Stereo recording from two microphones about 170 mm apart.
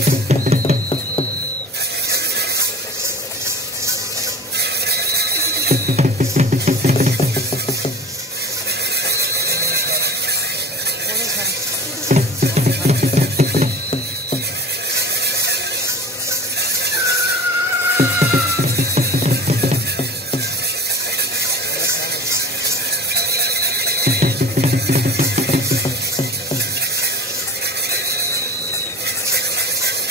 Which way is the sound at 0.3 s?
45° right (ahead or behind).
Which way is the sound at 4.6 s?
70° right (ahead or behind).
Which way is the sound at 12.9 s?
65° right (ahead or behind).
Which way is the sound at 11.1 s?
75° right (ahead or behind).